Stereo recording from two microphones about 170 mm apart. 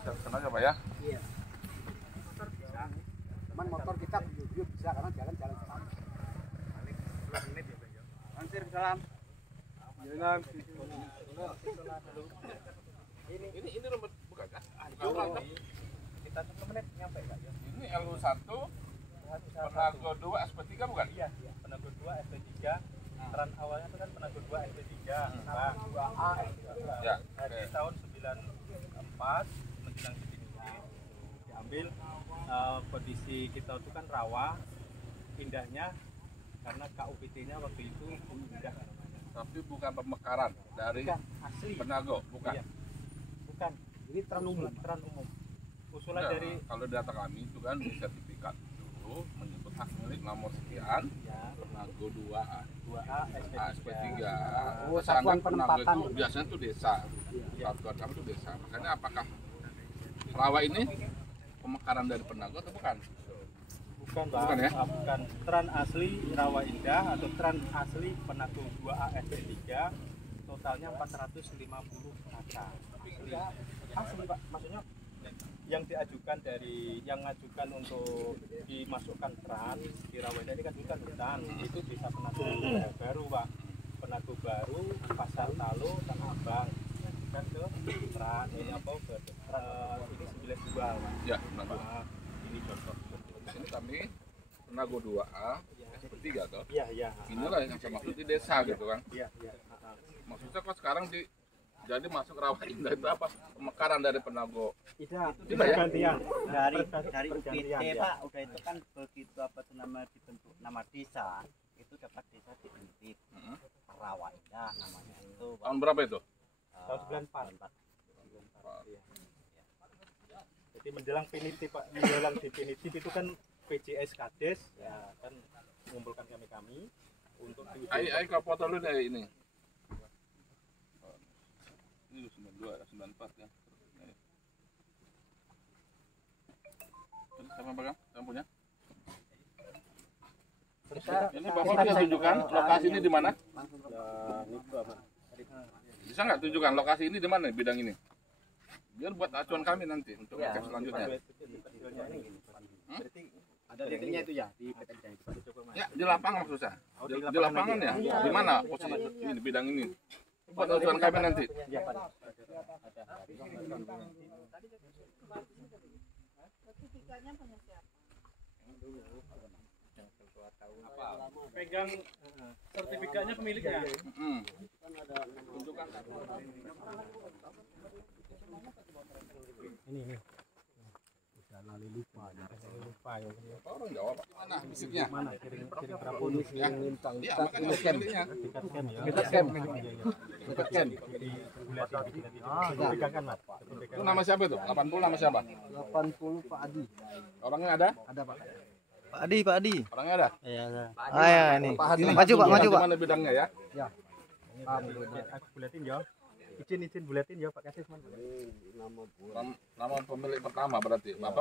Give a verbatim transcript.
Siapkan aja Pak ya. Iya. Cuman motor kita berdua bisa karena jalan-jalan sama. Paling dua menit ya Pak ya. Ansir salam. Jalan. Ini ini ini nomor bukan kan? Kita satu menit nyampe Pak ya. Ini L U satu, Penago dua, S P tiga bukan? Iya, iya. Penago dua, S P tiga. Ran awalnya itu kan Penago dua, S P tiga. Nah, dua A, S P tiga. Ya. Dari tahun sembilan puluh empat menjelang sini diambil uh, kondisi kita itu kan rawa, pindahnya karena K U P T-nya waktu itu pindah namanya. Tapi bukan pemekaran dari bukan, asli. Penago, bukan. Iya. Bukan. Ini tran umum, tran umum. Usulan nah, dari kalau data kami itu kan di sertifikat itu menyebut hak milik nomor sekian ya. Penago dua A, dua A, S P tiga. Oh, satuan penempatan itu biasanya itu desa. Ya. Satuan kami itu desa. Makanya apakah rawa ini pemekaran dari Penago atau bukan? Bukan, Pak. Bukan ya? Bukan. Tran asli Rawa Indah atau tran asli Penago dua A S P tiga totalnya empat ratus lima puluh kakak. Asli Pak, maksudnya yang diajukan dari yang ngajukan untuk dimasukkan tran di Rawa Indah ini kan bukan hutan, itu bisa Penago baru Pak. Penago baru, Pasar Talo, Tanah Abang kan ke tran ini apa ke uh, ini sembilan dua Pak. Ya, nah, ini contoh. Ini kami Penago dua A, S P tiga toh. Iya, iya. Inilah yang saya maksud di desa ya, gitu kan. Iya, iya. Maksudnya kok sekarang di jadi masuk Rawa Indah itu apa? Pemekaran dari Penago. Tidak, itu pergantian ya? dari dari U P T ya. Pak, udah itu kan begitu apa itu nama dibentuk nama desa, itu dapat desa dibentuk hmm. Rawa Indah namanya itu. Pak. Tahun berapa itu? Uh, tahun sembilan puluh empat. Ya. Jadi menjelang definitif Pak, menjelang definitif itu kan P J S Kades ya kan mengumpulkan kami-kami untuk diuji. Ayo ayo ke foto dulu deh ini. Ini sembilan puluh dua, sembilan puluh empat ya. Siapa pegang? Yang punya? Terus ini Bapak bisa tunjukkan lokasi ini di mana? Ya, ini Bapak. Bisa nggak tunjukkan lokasi ini di mana bidang ini? Biar buat acuan kami nanti untuk ya, selanjutnya. Hmm? Ada titiknya itu ya di P T N. Ya di lapangan maksudnya. Oh, di, di lapangan ya. ya. Di mana posisi ini bidang ini? Buat acuan kami nanti. Ya, Pak. Sertifikatnya punya siapa? Pegang sertifikatnya pemiliknya. Heeh. Tunjukkan. Ini ini. Jangan lupa ya. Lupa ya. Orang jawab mana fisiknya? Mana kirim kirim berapa ini ya? Lintang. Iya, makanya scan-nya. Kita scan. Kita scan. Pegangkan Mas. Itu nama siapa itu? delapan puluh nama siapa? delapan puluh Pak Adi. Orangnya ada? Ada Pak. Pak Adi, Pak Adi. Orangnya ada? Iya, ada. Ah ya ini. Maju Pak, maju Pak. Mana bidangnya ya? Ya. Aku buletin ya. Izin izin buletin ya Pak Kasih mana? Nama nama pemilik pertama berarti. Bapak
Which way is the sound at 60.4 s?
Centre (ahead or behind).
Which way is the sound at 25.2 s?
20° left (ahead or behind).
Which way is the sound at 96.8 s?
20° left (ahead or behind).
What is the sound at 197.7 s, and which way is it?
Speech, 45° left (ahead or behind).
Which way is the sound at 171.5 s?
50° left (ahead or behind).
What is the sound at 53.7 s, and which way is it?
Speech, centre (ahead or behind).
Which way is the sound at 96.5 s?
10° left (ahead or behind).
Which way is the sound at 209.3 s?
Centre (ahead or behind).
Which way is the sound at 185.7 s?
Centre (ahead or behind).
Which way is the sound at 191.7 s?
10° right (ahead or behind).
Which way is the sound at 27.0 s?
15° left (ahead or behind).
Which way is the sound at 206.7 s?
5° right (ahead or behind).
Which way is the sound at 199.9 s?
45° left (ahead or behind).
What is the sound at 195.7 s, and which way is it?
Speech, 25° left (ahead or behind).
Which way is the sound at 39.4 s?
10° left (ahead or behind).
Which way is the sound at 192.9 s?
Centre (ahead or behind).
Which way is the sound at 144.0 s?
Centre (ahead or behind).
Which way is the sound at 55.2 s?
35° left (ahead or behind).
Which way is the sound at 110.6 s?
20° left (ahead or behind).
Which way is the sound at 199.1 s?
10° right (ahead or behind).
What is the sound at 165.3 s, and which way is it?
Snake, 35° left (ahead or behind).